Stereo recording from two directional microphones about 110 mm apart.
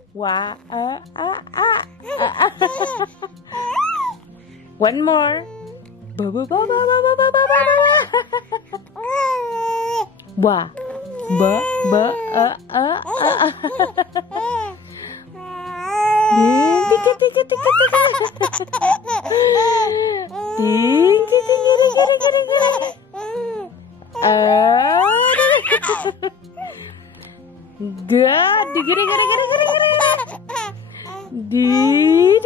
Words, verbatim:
Wow. Uh, uh, uh, uh, uh. One more. Wa. Ba. Ba. Uh, uh, uh. Tinggi, tinggi, tinggi, tinggi. Tinggi, tinggi, tinggi, tinggi, tinggi. Uh. Good. Digiri, giri, giri, giri, giri. Di.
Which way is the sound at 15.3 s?
5° left (ahead or behind).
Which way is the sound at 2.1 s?
45° left (ahead or behind).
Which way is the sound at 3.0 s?
45° left (ahead or behind).